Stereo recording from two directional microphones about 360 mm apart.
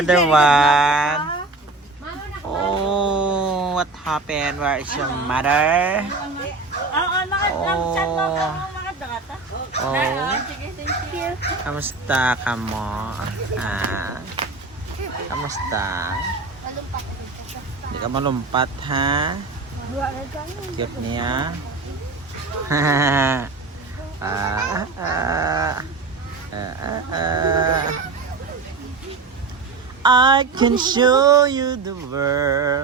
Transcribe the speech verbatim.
Another one. Oh, what happened? Where is your mother? Oh. Oh. Kamusta ka mo? Ha? Kamusta? Hindi ka malumpat, ha? Cute niya. ah, ah, ah, ah, ah. I can show you the world.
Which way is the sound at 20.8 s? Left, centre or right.
Centre.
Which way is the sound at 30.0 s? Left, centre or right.
Centre.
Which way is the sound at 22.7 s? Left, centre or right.
Centre.